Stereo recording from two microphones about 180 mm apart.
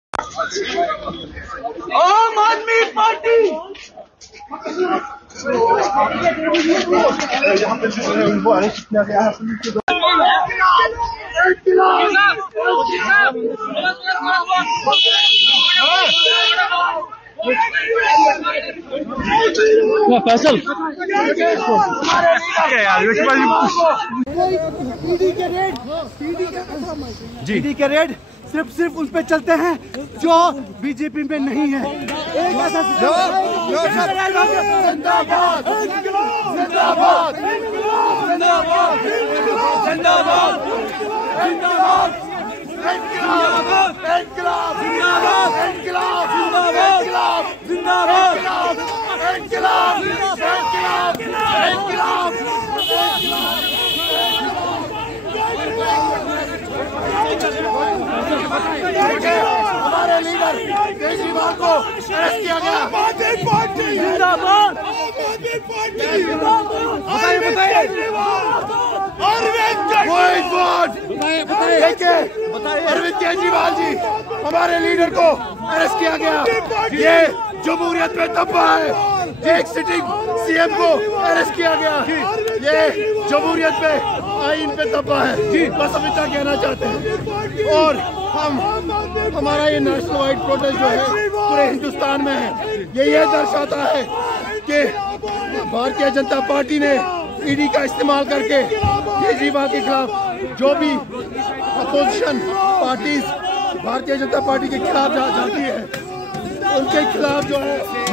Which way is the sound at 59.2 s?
5° left (ahead or behind).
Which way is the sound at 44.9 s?
10° left (ahead or behind).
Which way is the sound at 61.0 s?
20° left (ahead or behind).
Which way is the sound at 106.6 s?
55° left (ahead or behind).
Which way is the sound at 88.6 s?
25° left (ahead or behind).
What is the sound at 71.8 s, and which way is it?
A man's voice, 10° left (ahead or behind).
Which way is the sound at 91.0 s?
30° left (ahead or behind).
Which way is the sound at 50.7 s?
5° left (ahead or behind).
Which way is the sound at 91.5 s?
5° left (ahead or behind).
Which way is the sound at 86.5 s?
10° left (ahead or behind).